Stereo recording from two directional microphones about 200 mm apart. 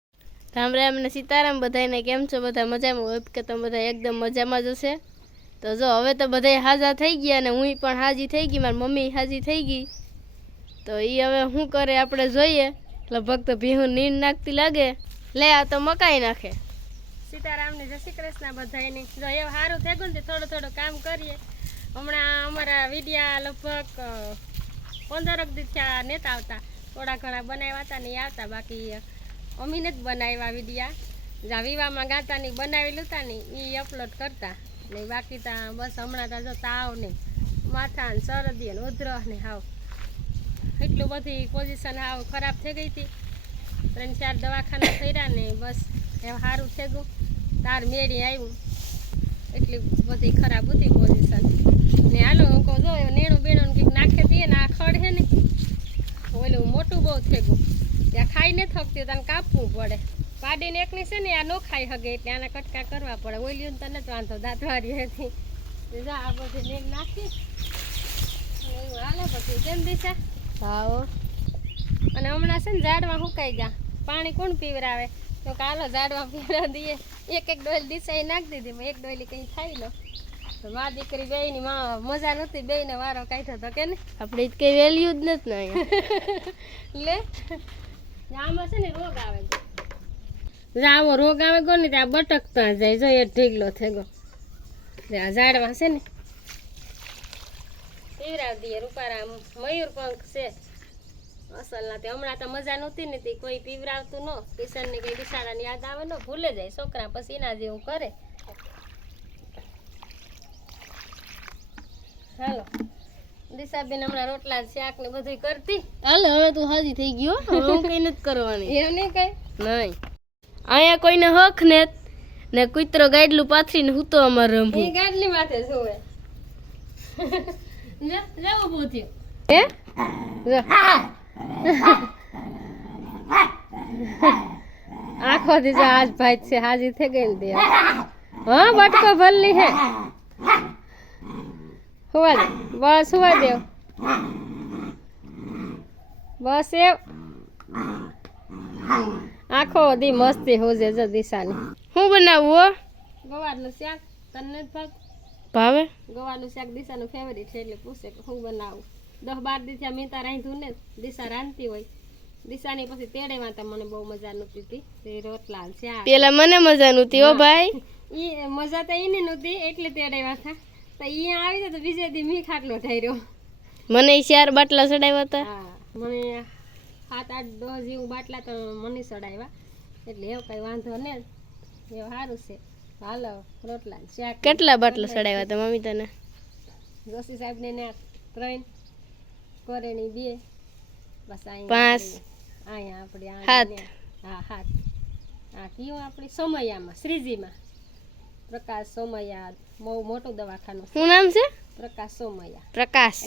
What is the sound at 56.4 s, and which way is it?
Speech, 15° left (ahead or behind).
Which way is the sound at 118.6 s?
40° left (ahead or behind).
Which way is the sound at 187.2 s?
25° left (ahead or behind).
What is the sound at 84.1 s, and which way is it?
Speech, 5° right (ahead or behind).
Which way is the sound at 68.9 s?
20° left (ahead or behind).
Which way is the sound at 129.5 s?
Centre (ahead or behind).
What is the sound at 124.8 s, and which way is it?
A woman's voice, 30° left (ahead or behind).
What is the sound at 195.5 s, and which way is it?
A woman's voice, 25° left (ahead or behind).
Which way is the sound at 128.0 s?
50° left (ahead or behind).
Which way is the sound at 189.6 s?
25° left (ahead or behind).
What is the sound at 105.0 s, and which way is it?
Speech, 5° right (ahead or behind).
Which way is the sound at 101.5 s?
5° left (ahead or behind).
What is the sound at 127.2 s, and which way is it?
A woman's voice, 30° left (ahead or behind).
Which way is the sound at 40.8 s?
10° left (ahead or behind).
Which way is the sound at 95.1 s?
50° left (ahead or behind).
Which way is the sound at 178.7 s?
5° left (ahead or behind).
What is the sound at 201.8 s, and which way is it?
A woman's voice, 20° left (ahead or behind).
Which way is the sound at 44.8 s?
5° right (ahead or behind).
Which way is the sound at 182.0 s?
20° left (ahead or behind).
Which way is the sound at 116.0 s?
25° right (ahead or behind).